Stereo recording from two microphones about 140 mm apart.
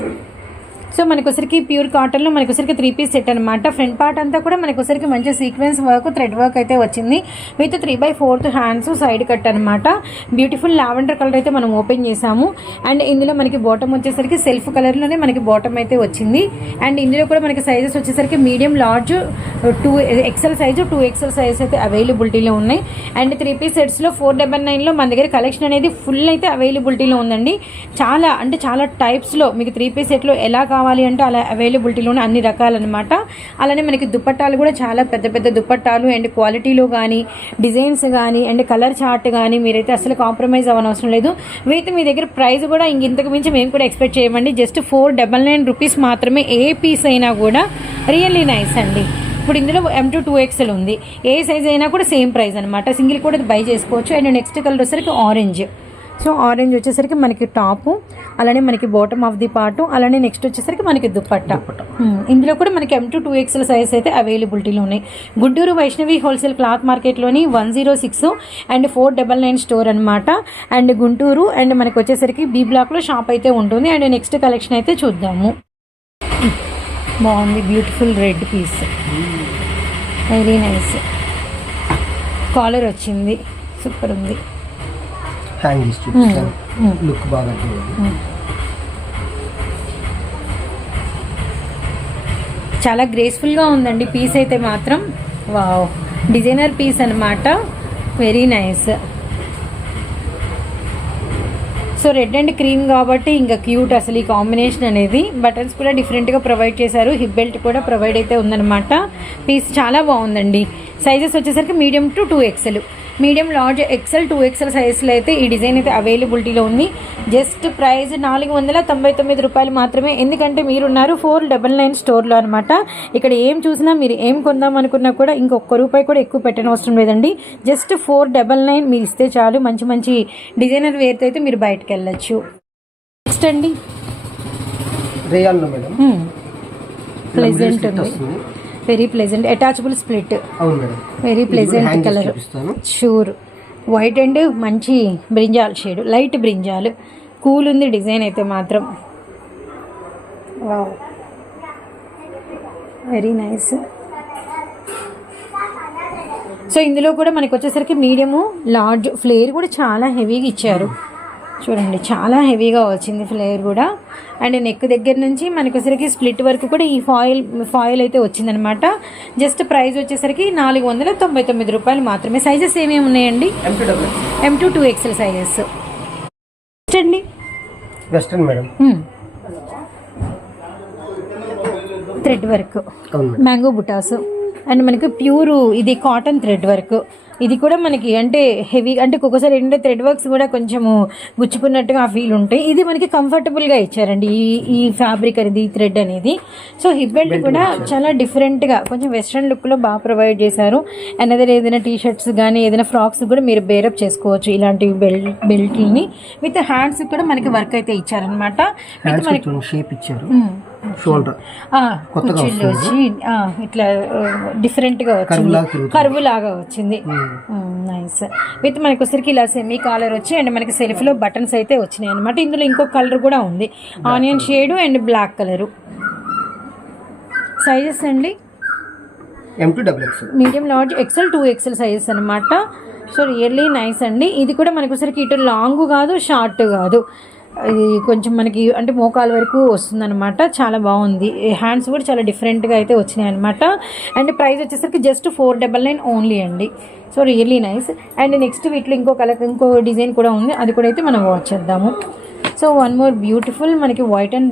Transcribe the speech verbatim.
So మనకు వచ్చరికి pure కాటన్లో మనకు వచ్చరికి త్రీ పీస్ సెట్ అనమాట. ఫ్రంట్ పార్ట్ అంతా కూడా మనకు వచ్చరికి మంచి సీక్వెన్స్ వర్క్, థ్రెడ్ వర్క్ అయితే వచ్చింది with three by fourth hands side cut అనమాట. బ్యూటిఫుల్ లావెండర్ కలర్ అయితే మనం ఓపెన్ చేసాము. అండ్ ఇందులో మనకి బాటమ్ వచ్చేసరికి సెల్ఫ్ కలర్లోనే మనకి బాటమ్ అయితే వచ్చింది. అండ్ ఇందులో కూడా మనకి సైజెస్ వచ్చేసరికి medium, large, two XL size, two XL size అయితే అవైలబిలిటీలో ఉన్నాయి. And three piece సెట్స్లో four double నైన్లో మన దగ్గర కలెక్షన్ అనేది ఫుల్ అయితే అవైలబిలిటీలో ఉందండి. చాలా అంటే చాలా టైప్స్లో మీకు త్రీ పీస్ సెట్లో ఎలా కావాలి అంటే అలా అవైలబిలిటీలోనే అన్ని రకాలన్నమాట. అలానే మనకి దుపట్టాలు కూడా చాలా పెద్ద పెద్ద దుపట్టాలు అండ్ క్వాలిటీలో కానీ, డిజైన్స్ కానీ అండ్ కలర్ చార్ట్ కానీ మీరైతే అసలు కాంప్రమైజ్ అవ్వనవసరం లేదు. విత్ మీ దగ్గర ప్రైస్ కూడా ఇంక ఇంతకు మించి మేము కూడా ఎక్స్పెక్ట్ చేయమండి. Just four double nine rupees మాత్రమే. ఏ పీస్ అయినా కూడా రియల్లీ నైస్ అండి. ఇప్పుడు ఇందులో ఎం టూ టూ ఎక్స్ఎల్ ఉంది. ఏ సైజ్ అయినా కూడా సేమ్ ప్రైస్ అనమాట. సింగిల్ కూడా బై చేసుకోవచ్చు. అండ్ నెక్స్ట్ కలర్ వచ్చేసరికి ఆరెంజ్. సో ఆరెంజ్ వచ్చేసరికి మనకి టాపు, అలానే మనకి బాటమ్ ఆఫ్ ది పార్ట్, అలానే నెక్స్ట్ వచ్చేసరికి మనకి దుపట్టా. ఇందులో కూడా మనకి ఎం టూ టూ ఎక్స్ఎల్ సైజ్ అయితే అవైలబిలిటీలో ఉన్నాయి. Guntur Vaishnavi wholesale cloth మార్కెట్లోని one zero six and four double nine store అనమాట. అండ్ గుంటూరు అండ్ మనకి వచ్చేసరికి బీ బ్లాక్లో షాప్ అయితే ఉంటుంది. అండ్ నెక్స్ట్ కలెక్షన్ అయితే చూద్దాము. బాగుంది, beautiful red piece, very nice. Caller వచ్చింది, సూపర్ ఉంది. లుక్ బాగా చాలా గ్రేస్ఫుల్గా ఉందండి పీస్ అయితే మాత్రం. వావ్, డిజైనర్ పీస్ అనమాట, very nice. So red and cream కాబట్టి ఇంకా క్యూట్ అసలు ఈ కాంబినేషన్ అనేది. బటన్స్ కూడా డిఫరెంట్గా ప్రొవైడ్ చేశారు. హిప్ బెల్ట్ కూడా ప్రొవైడ్ అయితే ఉందన్నమాట. పీస్ చాలా బాగుందండి. సైజెస్ వచ్చేసరికి medium to two XL, medium, large, XL, two XL సైజ్లో అయితే ఈ డిజైన్ అయితే అవైలబిలిటీలో ఉంది. జస్ట్ ప్రైస్ నాలుగు వందల తొంభై తొమ్మిది రూపాయలు మాత్రమే. ఎందుకంటే మీరున్నారు ఫోర్ డబల్ నైన్ స్టోర్లో అనమాట. ఇక్కడ ఏం చూసినా మీరు ఏం కొందాం అనుకున్నా కూడా ఇంకొక రూపాయి కూడా ఎక్కువ పెట్టనవసరం లేదండి. జస్ట్ ఫోర్ డబల్ నైన్ మీరు ఇస్తే చాలు. మంచి మంచి డిజైనర్ వేర్తో అయితే మీరు బయటకు వెళ్ళచ్చు. నెక్స్ట్ అండి ప్లెజెంట్ ఉంది, very pleasant. Attachable split, very pleasant colour, sure white and మంచి brinjal shade, light brinjal, cool ఉంది డిజైన్ అయితే మాత్రం. Wow, very nice. సో ఇందులో కూడా మనకి వచ్చేసరికి మీడియము, లార్జ్, ఫ్లేర్ కూడా చాలా హెవీగా ఇచ్చారు చూడండి, చాలా హెవీగా వచ్చింది ఫ్లేర్ కూడా. అండ్ నెక్ దగ్గర నుంచి మనకి వచ్చేసరికి స్ప్లిట్ వరకు కూడా ఈ ఫాయిల్ ఫాయిల్ అయితే వచ్చిందనమాట. జస్ట్ ప్రైస్ వచ్చేసరికి నాలుగు వందల తొంభై తొమ్మిది రూపాయలు మాత్రమే. సైజెస్ ఏమేమి ఉన్నాయండి? ఎం టూ టూ ఎక్స్ఎల్ సైజెస్ అండి. Western madam, thread work, mango buttas and మనకి ప్యూర్ ఇది కాటన్ థ్రెడ్ వర్క్. ఇది కూడా మనకి అంటే హెవీ, అంటే ఒక్కొక్కసారి ఏంటంటే థ్రెడ్ వర్క్స్ కూడా కొంచెము గుచ్చుకున్నట్టుగా ఆ ఫీల్ ఉంటాయి. ఇది మనకి కంఫర్టబుల్గా ఇచ్చారండి ఈ ఈ ఫ్యాబ్రిక్ అనేది, ఈ థ్రెడ్ అనేది. సో హిప్ బెల్ట్ కూడా చాలా డిఫరెంట్గా కొంచెం వెస్ట్రన్ లుక్లో బాగా ప్రొవైడ్ చేశారు. అండ్ అదే ఏదైనా టీ షర్ట్స్ కానీ ఏదైనా ఫ్రాక్స్ కూడా మీరు బేరప్ చేసుకోవచ్చు ఇలాంటి బెల్ట్ బెల్ట్ని. విత్ హ్యాండ్స్ కూడా మనకి వర్క్ అయితే ఇచ్చారనమాట. విత్ మనకి షేప్ ఇచ్చారు, కుర్చీలు వచ్చి ఇట్లా డిఫరెంట్గా వచ్చింది, కర్వ్ లాగా వచ్చింది. నైస్. విత్ మనకి వచ్చరికి ఇలా సెమీ కాలర్ వచ్చి అండ్ మనకి సెల్ఫ్లో బటన్స్ అయితే వచ్చినాయి అనమాట. ఇందులో ఇంకొక కలర్ కూడా ఉంది, onion shade and black colour. Sizes అండి medium, large, XL, two XL sizes అనమాట. సో రియల్లీ నైస్ అండి. ఇది కూడా మనకి వచ్చరికి ఇటు లాంగ్ కాదు, షార్ట్ కాదు, ఇది కొంచెం మనకి అంటే మోకాల వరకు వస్తుంది అనమాట. చాలా బాగుంది. హ్యాండ్స్ కూడా చాలా డిఫరెంట్గా అయితే వచ్చినాయి అనమాట. అండ్ ప్రైస్ వచ్చేసరికి just four double nine only అండి. So really nice. And next వీటిలో ఇంకో కలర్ ఇంకో డిజైన్ కూడా ఉంది, అది కూడా అయితే మనం వాచ్ చేద్దాము. సో వన్ మోర్ బ్యూటిఫుల్ మనకి వైట్ అండ్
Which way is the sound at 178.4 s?
Centre (ahead or behind).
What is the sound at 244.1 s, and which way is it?
A woman's voice, 15° left (ahead or behind).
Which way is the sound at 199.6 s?
20° left (ahead or behind).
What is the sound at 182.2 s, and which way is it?
A woman's voice, 10° left (ahead or behind).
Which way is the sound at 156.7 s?
Centre (ahead or behind).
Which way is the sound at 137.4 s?
10° right (ahead or behind).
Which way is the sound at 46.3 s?
5° left (ahead or behind).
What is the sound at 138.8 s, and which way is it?
A woman's voice, 15° right (ahead or behind).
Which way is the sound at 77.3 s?
10° left (ahead or behind).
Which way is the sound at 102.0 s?
10° left (ahead or behind).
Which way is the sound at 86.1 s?
25° left (ahead or behind).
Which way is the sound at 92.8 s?
5° left (ahead or behind).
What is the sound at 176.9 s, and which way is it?
Speech, centre (ahead or behind).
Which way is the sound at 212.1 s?
15° left (ahead or behind).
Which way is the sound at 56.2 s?
15° left (ahead or behind).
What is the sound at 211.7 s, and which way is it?
A woman's voice, centre (ahead or behind).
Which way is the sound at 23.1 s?
10° left (ahead or behind).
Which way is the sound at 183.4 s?
25° left (ahead or behind).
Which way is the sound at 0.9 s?
10° left (ahead or behind).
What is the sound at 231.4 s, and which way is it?
A woman's voice, 5° left (ahead or behind).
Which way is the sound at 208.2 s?
5° left (ahead or behind).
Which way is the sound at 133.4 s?
5° right (ahead or behind).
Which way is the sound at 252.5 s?
5° left (ahead or behind).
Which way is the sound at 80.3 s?
Centre (ahead or behind).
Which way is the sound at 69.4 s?
5° left (ahead or behind).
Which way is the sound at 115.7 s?
10° left (ahead or behind).